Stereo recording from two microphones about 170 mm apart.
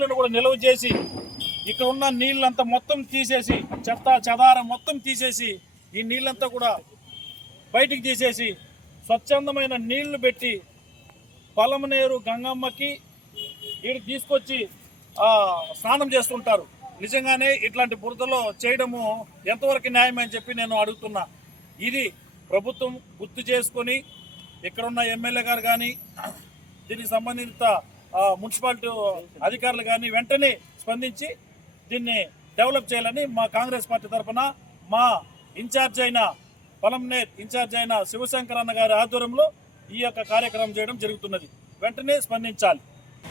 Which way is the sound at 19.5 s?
50° right (ahead or behind).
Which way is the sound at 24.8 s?
20° right (ahead or behind).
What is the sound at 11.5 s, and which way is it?
Speech, 15° right (ahead or behind).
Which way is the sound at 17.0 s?
50° right (ahead or behind).